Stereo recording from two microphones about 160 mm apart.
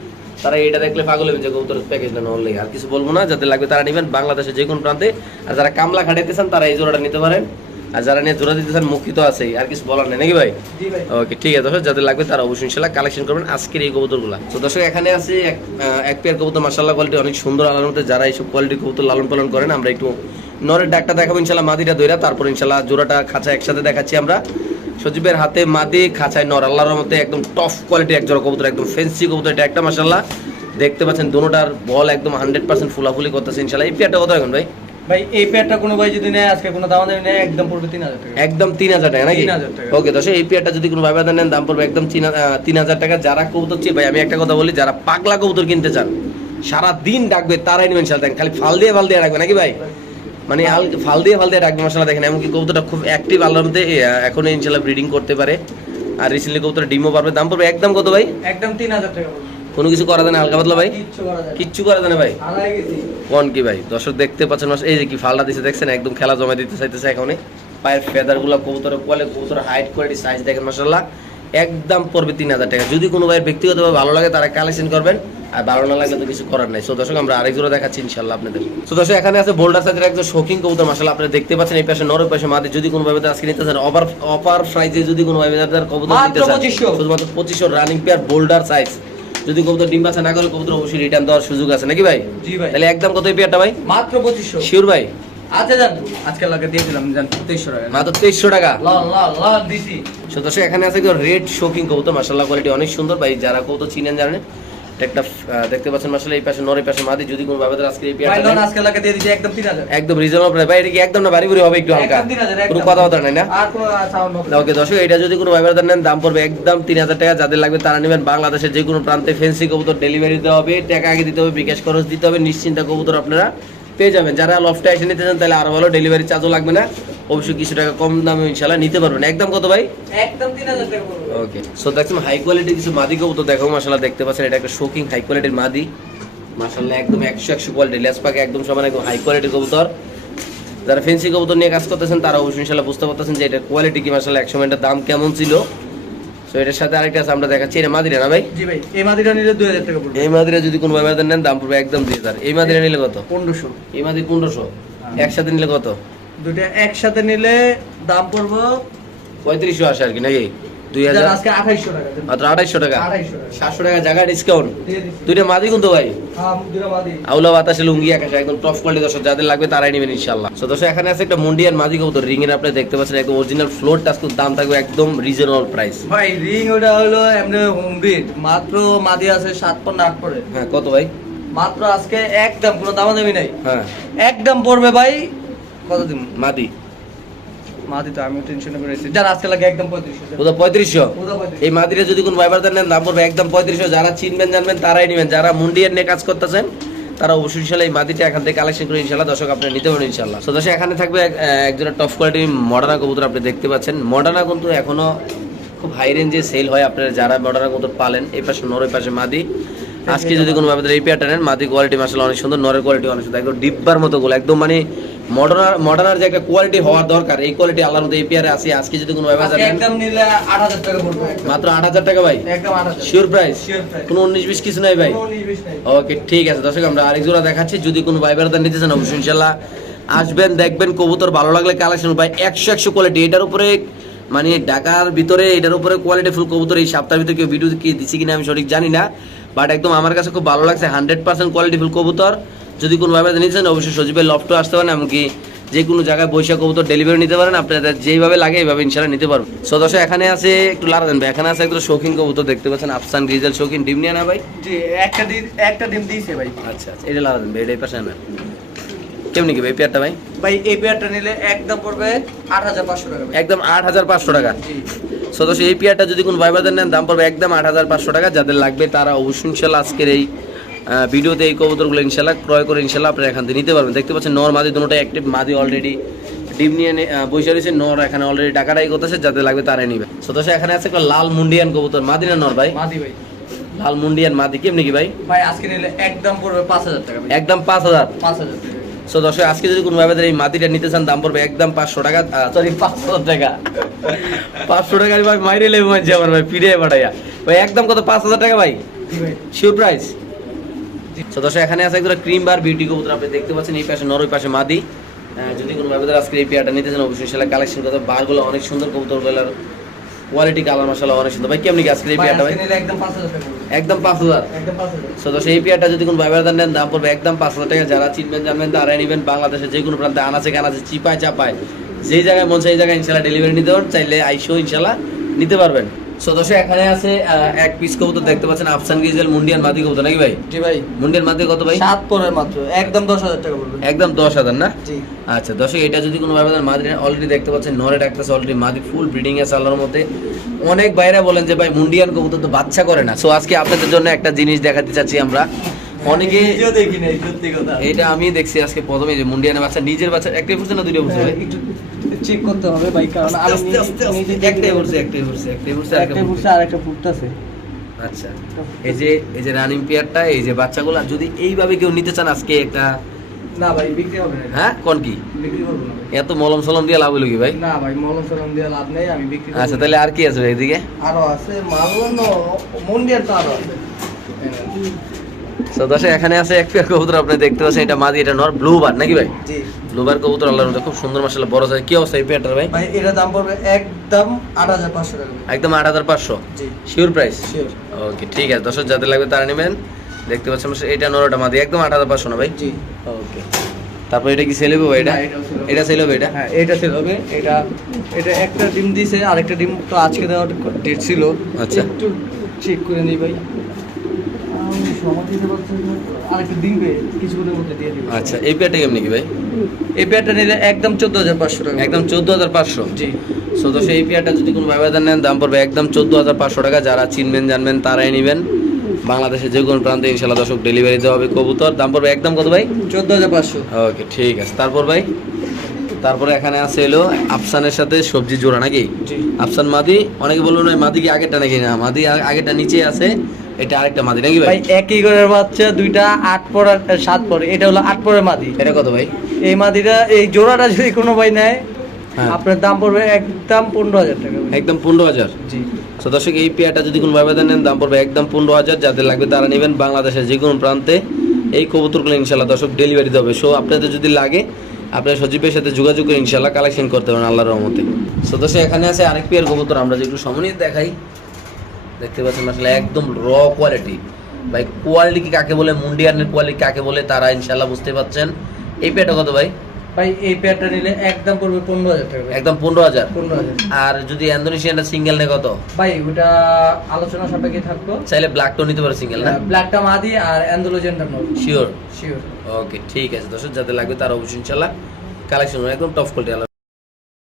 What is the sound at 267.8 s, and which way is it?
Speech, 35° left (ahead or behind).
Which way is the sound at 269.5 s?
15° left (ahead or behind).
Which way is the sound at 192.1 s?
15° left (ahead or behind).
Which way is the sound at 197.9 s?
45° left (ahead or behind).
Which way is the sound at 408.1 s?
15° left (ahead or behind).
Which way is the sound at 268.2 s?
25° left (ahead or behind).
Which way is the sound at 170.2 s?
35° left (ahead or behind).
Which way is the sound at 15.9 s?
25° left (ahead or behind).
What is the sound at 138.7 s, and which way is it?
A man's voice, 25° left (ahead or behind).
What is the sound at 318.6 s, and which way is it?
A man's voice, 25° left (ahead or behind).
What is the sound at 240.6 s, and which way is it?
A man's voice, 10° left (ahead or behind).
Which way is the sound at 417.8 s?
10° left (ahead or behind).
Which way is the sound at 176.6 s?
25° left (ahead or behind).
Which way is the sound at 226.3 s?
35° left (ahead or behind).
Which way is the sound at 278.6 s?
20° left (ahead or behind).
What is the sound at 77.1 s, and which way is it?
A man's voice, 45° left (ahead or behind).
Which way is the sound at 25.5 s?
10° left (ahead or behind).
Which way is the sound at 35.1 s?
65° right (ahead or behind).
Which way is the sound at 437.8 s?
5° right (ahead or behind).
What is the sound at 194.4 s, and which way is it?
Speech, 60° left (ahead or behind).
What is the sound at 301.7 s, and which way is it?
A man's voice, 10° left (ahead or behind).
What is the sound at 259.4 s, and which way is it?
A man's voice, 5° left (ahead or behind).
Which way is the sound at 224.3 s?
30° left (ahead or behind).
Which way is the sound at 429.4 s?
25° left (ahead or behind).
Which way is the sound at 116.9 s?
15° left (ahead or behind).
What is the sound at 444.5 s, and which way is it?
A man's voice, 35° left (ahead or behind).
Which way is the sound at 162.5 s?
15° left (ahead or behind).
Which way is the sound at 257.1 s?
35° left (ahead or behind).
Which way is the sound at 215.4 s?
20° left (ahead or behind).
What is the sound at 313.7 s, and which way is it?
A man's voice, 20° left (ahead or behind).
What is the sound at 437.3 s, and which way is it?
A man's voice, 20° right (ahead or behind).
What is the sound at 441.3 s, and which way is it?
A man's voice, 10° right (ahead or behind).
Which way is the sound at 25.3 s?
30° left (ahead or behind).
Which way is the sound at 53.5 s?
10° left (ahead or behind).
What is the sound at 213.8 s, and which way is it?
A man's voice, 15° left (ahead or behind).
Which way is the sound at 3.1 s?
5° left (ahead or behind).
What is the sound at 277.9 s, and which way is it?
Speech, 35° left (ahead or behind).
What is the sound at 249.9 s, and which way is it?
A man's voice, 5° left (ahead or behind).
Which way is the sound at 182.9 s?
35° right (ahead or behind).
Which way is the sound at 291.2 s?
15° left (ahead or behind).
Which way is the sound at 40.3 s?
10° left (ahead or behind).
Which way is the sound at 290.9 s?
40° left (ahead or behind).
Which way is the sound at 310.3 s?
35° left (ahead or behind).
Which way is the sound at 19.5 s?
50° left (ahead or behind).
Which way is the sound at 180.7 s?
30° left (ahead or behind).